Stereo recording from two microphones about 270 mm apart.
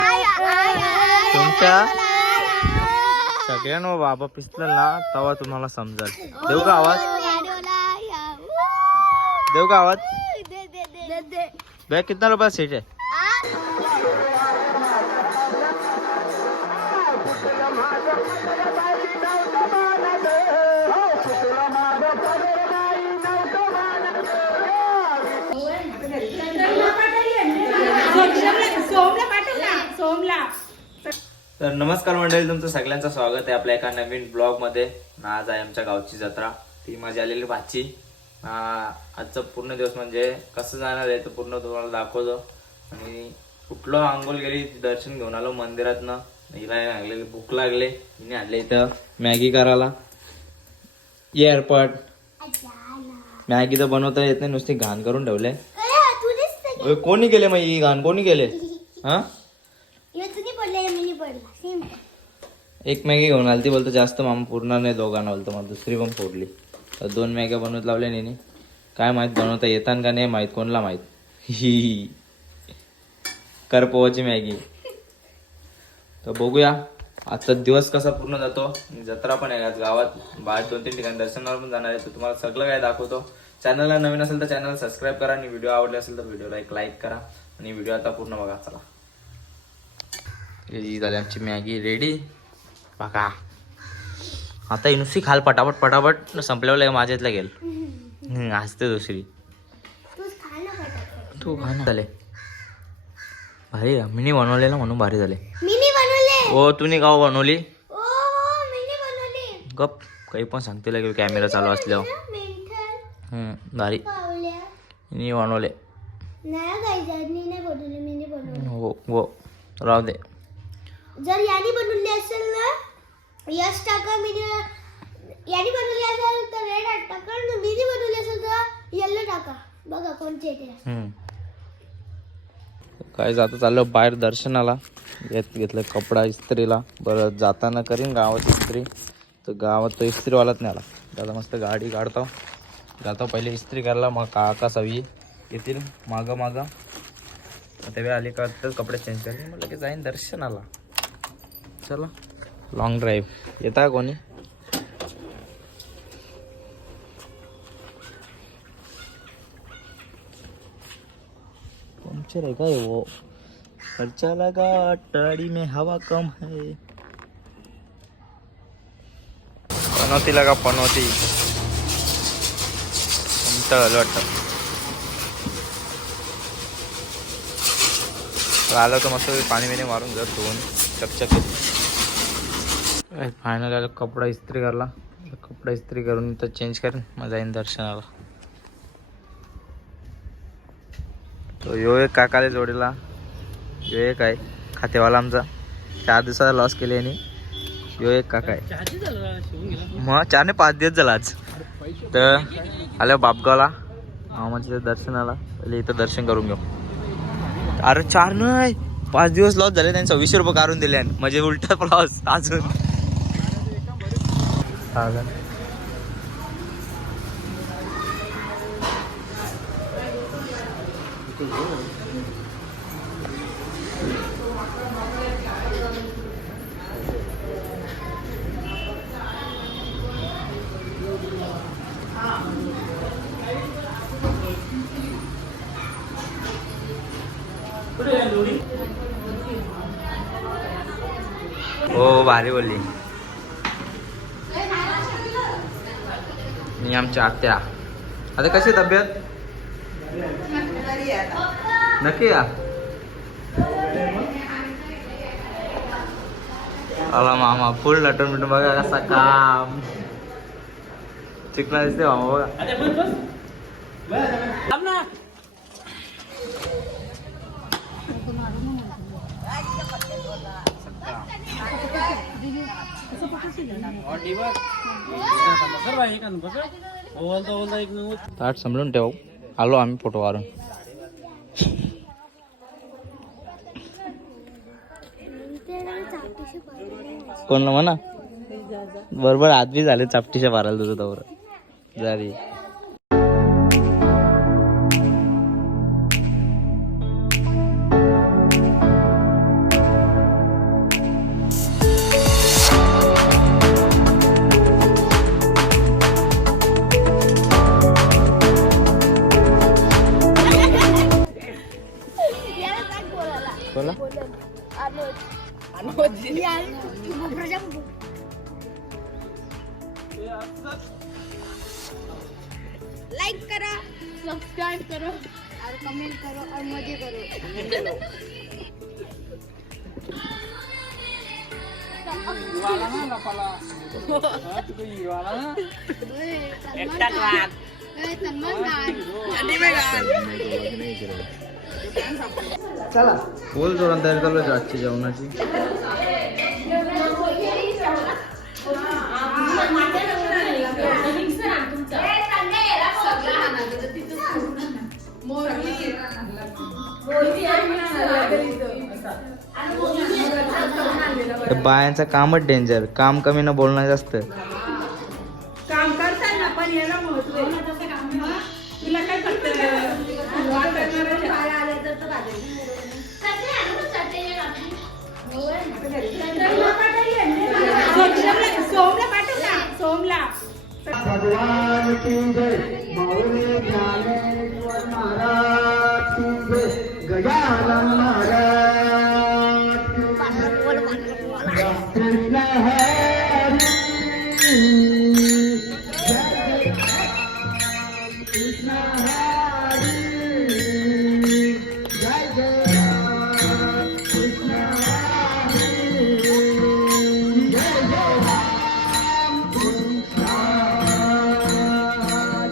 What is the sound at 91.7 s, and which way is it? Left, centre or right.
Speech, centre.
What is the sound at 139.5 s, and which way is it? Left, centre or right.
Speech, centre.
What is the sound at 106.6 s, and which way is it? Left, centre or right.
Speech, centre.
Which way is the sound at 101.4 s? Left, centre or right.
Centre.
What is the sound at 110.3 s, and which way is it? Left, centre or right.
Speech, centre.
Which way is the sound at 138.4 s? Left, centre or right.
Centre.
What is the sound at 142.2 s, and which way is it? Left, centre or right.
Speech, centre.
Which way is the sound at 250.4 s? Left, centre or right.
Centre.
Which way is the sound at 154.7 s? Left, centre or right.
Centre.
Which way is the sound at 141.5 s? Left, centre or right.
Centre.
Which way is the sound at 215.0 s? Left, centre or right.
Centre.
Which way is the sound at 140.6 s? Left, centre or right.
Centre.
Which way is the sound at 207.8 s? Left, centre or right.
Centre.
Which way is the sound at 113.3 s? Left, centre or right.
Centre.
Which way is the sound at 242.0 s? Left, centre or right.
Centre.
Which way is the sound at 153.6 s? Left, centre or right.
Centre.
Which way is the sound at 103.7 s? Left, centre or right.
Centre.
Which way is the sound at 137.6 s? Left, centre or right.
Centre.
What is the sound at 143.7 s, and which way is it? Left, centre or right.
Speech, centre.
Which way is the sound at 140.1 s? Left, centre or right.
Centre.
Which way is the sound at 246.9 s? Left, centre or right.
Centre.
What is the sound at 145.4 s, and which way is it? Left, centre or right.
Speech, centre.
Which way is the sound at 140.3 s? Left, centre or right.
Centre.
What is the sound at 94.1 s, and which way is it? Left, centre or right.
Speech, centre.